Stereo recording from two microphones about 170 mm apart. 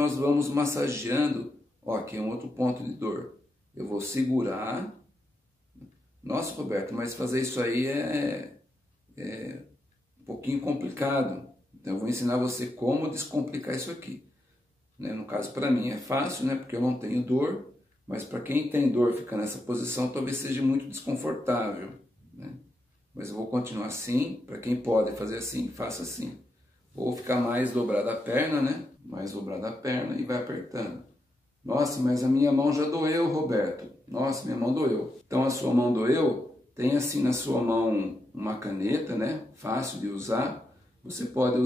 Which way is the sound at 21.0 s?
15° right (ahead or behind).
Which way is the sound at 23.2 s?
15° right (ahead or behind).